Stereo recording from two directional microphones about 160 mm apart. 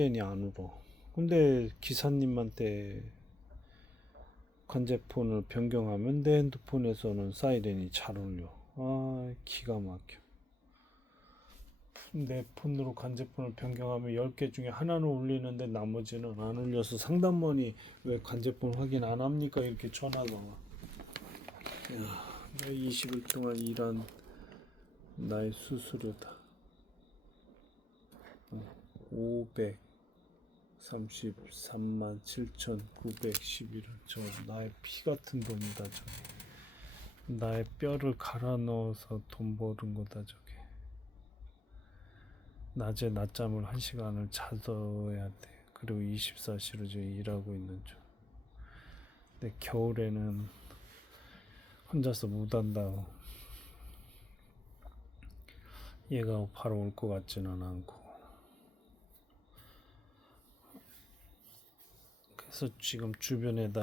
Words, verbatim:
당연히 안 울어. 근데 기사님한테 관제폰을 변경하면 내 핸드폰에서는 사이렌이 잘 울려. 아, 기가 막혀. 내 폰으로 관제폰을 변경하면 열 개 중에 하나는 울리는데 나머지는 안 울려서 상담원이 왜 관제폰 확인 안 합니까? 이렇게 전화가 와. 야, 이십 일 동안 일한 나의 수수료다. 오백삼십삼만 칠천구백십일 원. 저 나의 피 같은 돈이다 저게. 나의 뼈를 갈아 넣어서 돈 버는 거다 저게. 낮에 낮잠을 한 시간을 자서야 돼. 그리고 이십사 시로 저 일하고 있는 중. 근데 겨울에는 혼자서 못한다고. 얘가 바로 올 것 같지는 않고. 그래서 지금 주변에다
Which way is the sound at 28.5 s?
90° right.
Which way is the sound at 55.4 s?
Centre (ahead or behind).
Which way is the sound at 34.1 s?
50° right (ahead or behind).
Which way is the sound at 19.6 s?
45° right (ahead or behind).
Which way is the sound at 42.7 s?
5° left (ahead or behind).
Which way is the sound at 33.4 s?
40° right (ahead or behind).